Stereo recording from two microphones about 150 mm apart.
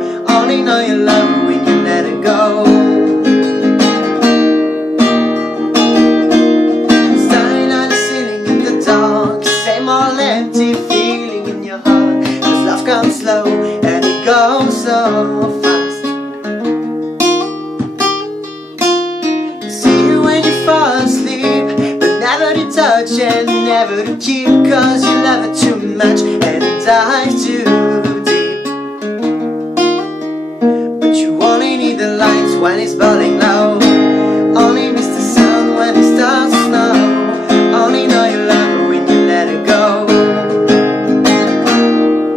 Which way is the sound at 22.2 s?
5° right (ahead or behind).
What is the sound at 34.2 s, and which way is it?
Music, 5° right (ahead or behind).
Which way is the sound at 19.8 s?
5° right (ahead or behind).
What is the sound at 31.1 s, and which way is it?
Music, centre (ahead or behind).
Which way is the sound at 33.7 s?
15° right (ahead or behind).